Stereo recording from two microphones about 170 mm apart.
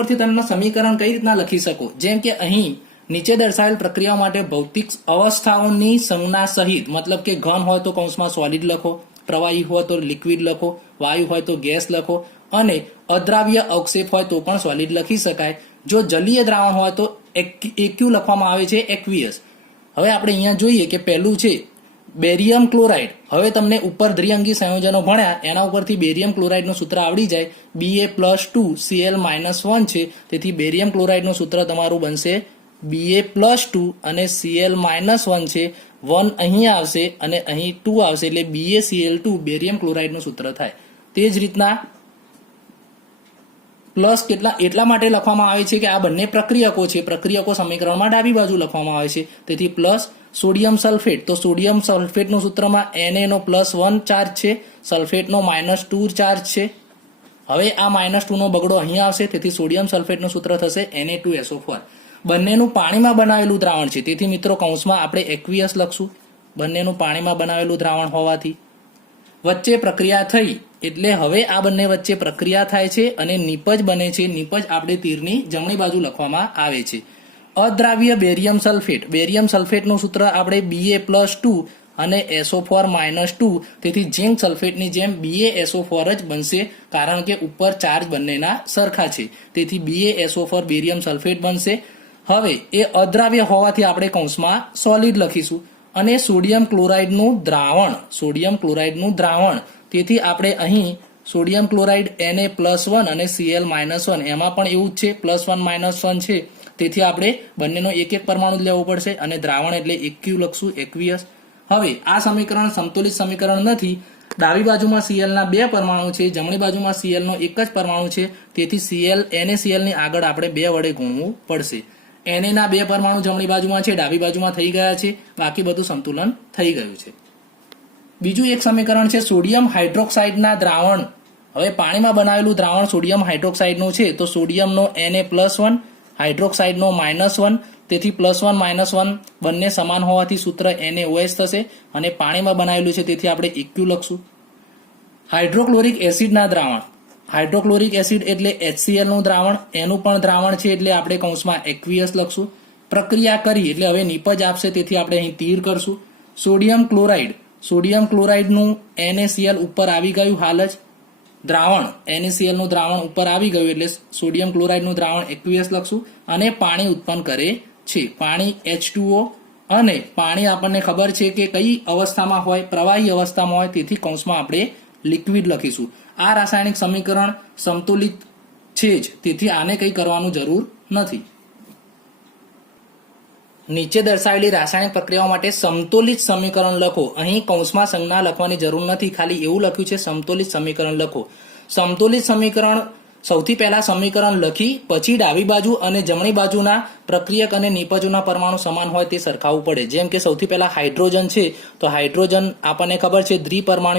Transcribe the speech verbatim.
તમે સમીકરણ કઈ રીતના લખી શકો, જેમ કે અહીં નીચે દર્શાવેલ પ્રક્રિયા માટે ભૌતિક અવસ્થાઓની સંજ્ઞા સહિત, મતલબ કે ઘન હોય તો કૌંસમાં સોલિડ લખો, પ્રવાહી હોય તો લિક્વિડ લખો, વાયુ હોય તો ગેસ લખો, અને અદ્રાવ્ય અવક્ષેપ હોય તો પણ સોલિડ લખી શકાય. જો જલીય દ્રાવણ હોય તો એક્યુ લખવામાં આવે છે, એક્વિયસ. હવે આપણે અહીંયા જોઈએ કે પહેલું છે બેરિયમ ક્લોરાઇડ. હવે તમને ઉપર દ્વિઅંગી સંયોજનો ભણ્યા, એના ઉપરથી બેરિયમ ક્લોરાઇડનું સૂત્ર આવડી જાય. બી એ plus two C L minus one છે, તેથી બેરિયમ ક્લોરાઇડનું સૂત્ર તમારું બનશે બી એ પ્લસ ટુ અને સી એલ માઇનસ વન છે. વન અહીં આવશે અને અહીં ટુ આવશે, એટલે બી A C L two barium ક્લોરાઇડનું સૂત્ર થાય. તે જ રીતના પ્લસ કેટલા એટલા માટે લખવામાં આવે છે કે આ બંને પ્રક્રિયકો છે, પ્રક્રિયકો સમીકરણમાં ડાબી બાજુ લખવામાં આવે છે, તેથી પ્લસ સોડિયમ સલ્ફેટ. તો સોડિયમ સલ્ફેટનું સૂત્રમાં Na નો પ્લસ વન ચાર્જ છે, સલ્ફેટનો માઇનસ ટુ ચાર્જ છે. હવે આ માઇનસ ટુ નો બગડો અહીં આવશે, તેથી સોડિયમ સલ્ફેટનું સૂત્ર થશે એન એ ટુ એસ ઓ ફોર. બંનેનું પાણીમાં બનાવેલું દ્રાવણ છે, તેથી મિત્રો કૌંસમાં આપણે એક્વિયસ લખશું, બંનેનું પાણીમાં બનાવેલું દ્રાવણ હોવાથી. વચ્ચે પ્રક્રિયા થઈ એટલે હવે આ બંને વચ્ચે પ્રક્રિયા થાય છે અને નિપજ બને છે. નિપજ આપણે તીરની જમણી બાજુ લખવામાં આવે છે. અદ્રાવ્ય બેરિયમ સલ્ફેટ. બેરિયમ સલ્ફેટનું સૂત્ર આપણે બી એ પ્લસ ટુ અને S O four minus two, તેથી ઝિંક સલ્ફેટની જેમ બી એ એસ ઓ ફોર જ બનશે, કારણ કે ઉપર ચાર્જ બંનેના સરખા છે, તેથી બી એ S O four barium sulphate બનશે. હવે એ અદ્રાવ્ય હોવાથી આપણે કૌંસમાં સોલિડ લખીશું. અને સોડિયમ ક્લોરાઇડનું દ્રાવણ, સોડિયમ ક્લોરાઇડનું દ્રાવણ, તેથી આપણે અહીં sodium chloride Na plus one અને Cl માઇનસ વન, એમાં પણ એવું જ છે, પ્લસ વન માઇનસ વન છે, તેથી આપણે બંનેનો એક એક પરમાણુ લેવો પડશે અને દ્રાવણ એટલે એક્યુ લખશું, એક્વિયસ. હવે આ સમીકરણ સંતુલિત સમીકરણ નથી. ડાબી બાજુમાં Cl ના બે પરમાણુ છે, જમણી બાજુમાં Cl નો એક જ પરમાણુ છે, તેથી Cl NaCl ની આગળ આપણે બે વડે ગુણવું પડશે. Na ના બે પરમાણુ જમણી બાજુમાં છે, ડાબી બાજુમાં થઈ ગયા છે, બાકી બધું સંતુલન થઈ ગયું છે. બીજું એક સમીકરણ છે સોડિયમ હાઇડ્રોક્સાઇડના દ્રાવણ. હવે પાણીમાં બનાવેલું દ્રાવણ સોડિયમ હાઇડ્રોક્સાઇડનું છે, તો સોડિયમનો Na plus one, હાઇડ્રોક્સાઇડનો minus one, તેથી પ્લસ વન માઇનસ વન બંને સમાન હોવાથી સૂત્ર NaOH થશે અને પાણીમાં બનાવેલું છે, તેથી આપણે એક્યુ લખશું. હાઇડ્રોક્લોરિક એસિડના દ્રાવણ. હાઇડ્રોક્લોરિક એસિડ એટલે HCl નું દ્રાવણ, એનું પણ દ્રાવણ છે, એટલે આપણે કૌંસમાં એક્વિયસ લખશું. પ્રક્રિયા કરી એટલે હવે નિપજ આપશે, તેથી આપણે અહીં તીર કરશું. Sodium chloride. સોડિયમ ક્લોરાઇડનું NaCl ઉપર આવી ગયું હાલ જ દ્રાવણ, NaCl નું દ્રાવણ ઉપર આવી ગયું, એટલે સોડિયમ ક્લોરાઇડનું દ્રાવણ એક્વિયસ લખશું. અને પાણી ઉત્પન્ન કરે છે, પાણી એચ ટુ ઓ, અને પાણી આપણને ખબર છે કે કઈ અવસ્થામાં હોય, પ્રવાહી અવસ્થામાં હોય, તેથી કૌંસમાં આપણે લિક્વિડ લખીશું. આ રાસાયણિક સમીકરણ સંતુલિત છે જ, તેથી આને કંઈ કરવાનું જરૂર નથી. નીચે દર્શાવેલી રાસાયણિક પ્રક્રિયાઓ માટે સમતોલિત સમીકરણ લખો. અહીં કૌંસમાં સંજ્ઞા લખવાની જરૂર નથી, ખાલી એવું લખ્યું છે સમતોલિત સમીકરણ લખો. સમતોલિત સમીકરણ સૌથી પહેલા સમીકરણ લખી પછી ડાબી બાજુ અને જમણી બાજુના પ્રક્રિયક અને નિપજોના પરમાણુ સમાન હોય તે સરખાવવું પડે. જેમ કે સૌથી પહેલા હાઇડ્રોજન છે, તો હાઇડ્રોજન આપણને ખબર છે દ્વિપરમાણુ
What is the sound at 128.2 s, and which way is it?
Speech, 50° left (ahead or behind).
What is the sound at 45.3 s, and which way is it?
Speech, 45° left (ahead or behind).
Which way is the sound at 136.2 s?
45° left (ahead or behind).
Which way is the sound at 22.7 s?
45° left (ahead or behind).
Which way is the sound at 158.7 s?
50° left (ahead or behind).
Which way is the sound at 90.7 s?
55° left (ahead or behind).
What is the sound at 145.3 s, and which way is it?
Speech, 50° left (ahead or behind).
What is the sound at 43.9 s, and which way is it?
Speech, 50° left (ahead or behind).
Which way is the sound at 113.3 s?
55° left (ahead or behind).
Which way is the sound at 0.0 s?
45° left (ahead or behind).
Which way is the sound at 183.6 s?
45° left (ahead or behind).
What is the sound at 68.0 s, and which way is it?
Speech, 50° left (ahead or behind).